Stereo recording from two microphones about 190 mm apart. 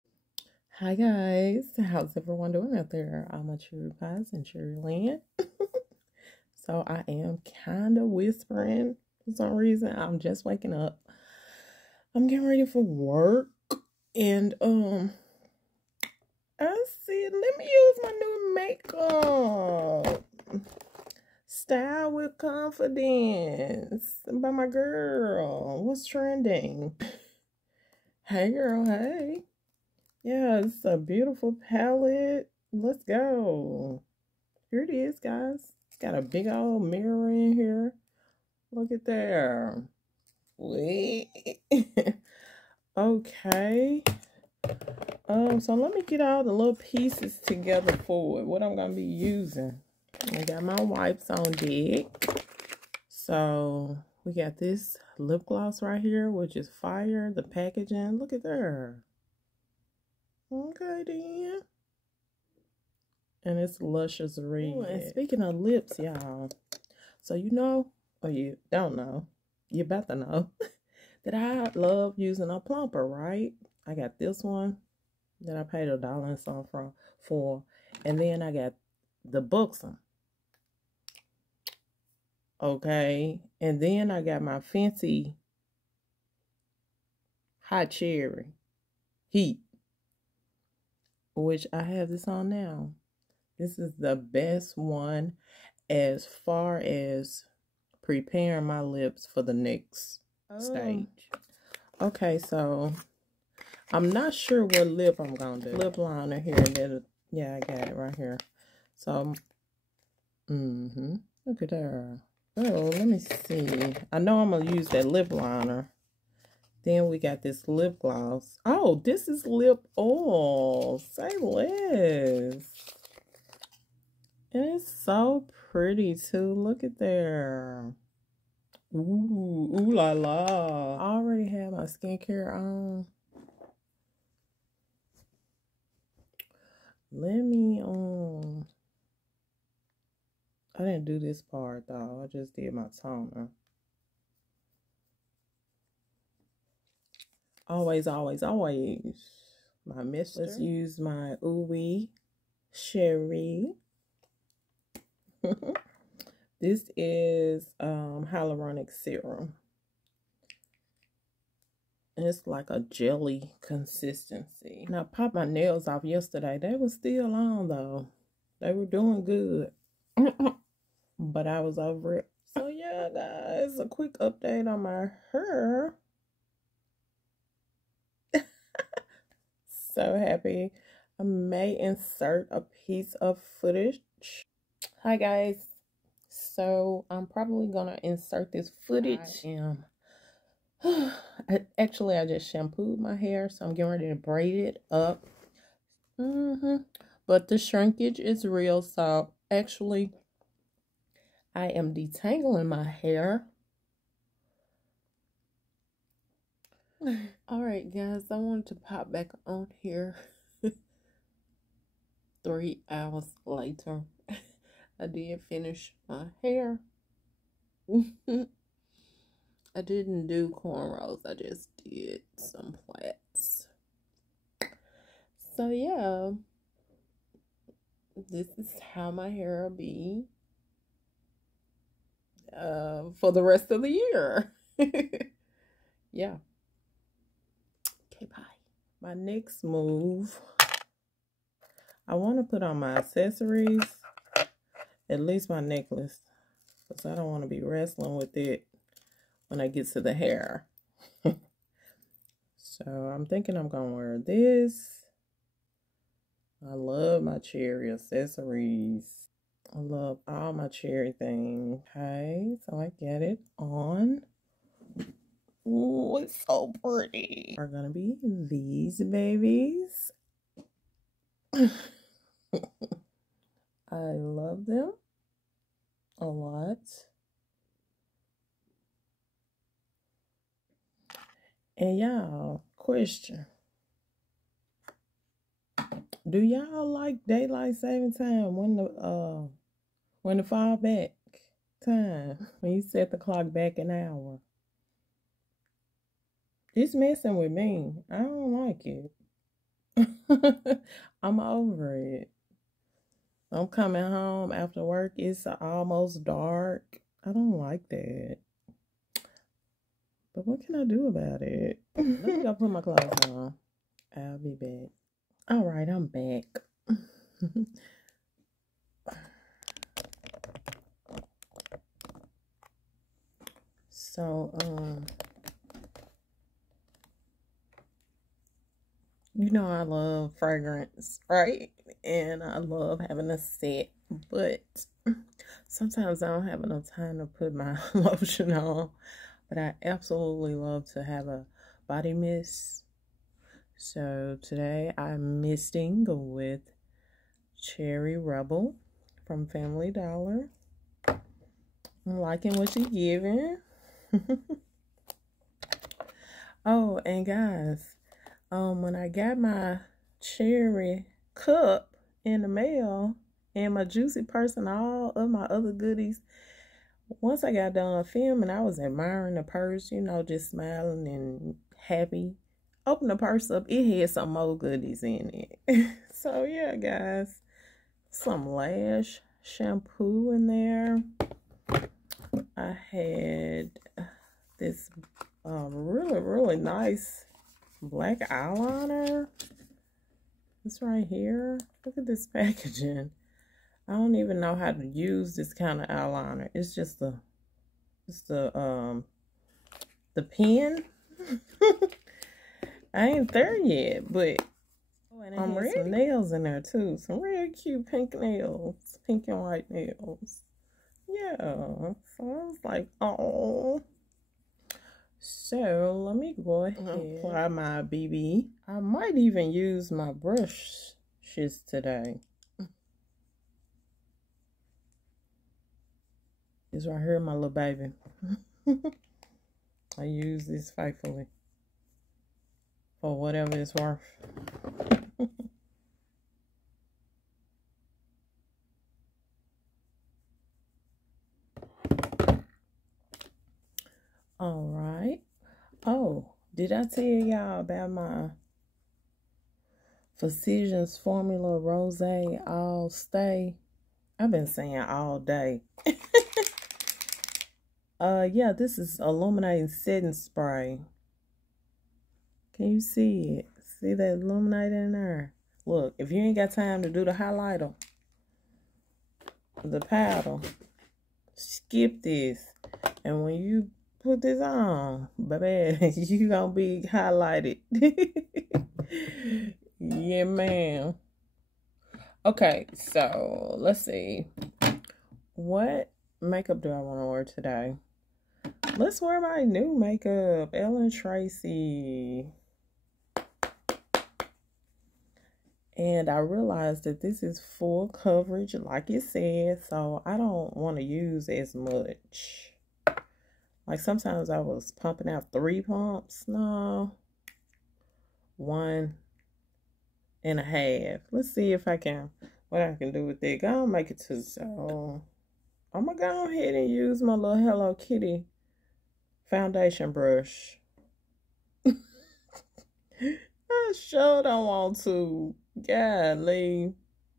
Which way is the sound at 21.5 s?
Centre (ahead or behind).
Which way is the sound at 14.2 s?
Centre (ahead or behind).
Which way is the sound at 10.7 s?
5° right (ahead or behind).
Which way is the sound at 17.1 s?
5° right (ahead or behind).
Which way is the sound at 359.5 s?
Centre (ahead or behind).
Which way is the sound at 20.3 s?
40° right (ahead or behind).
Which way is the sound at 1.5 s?
5° right (ahead or behind).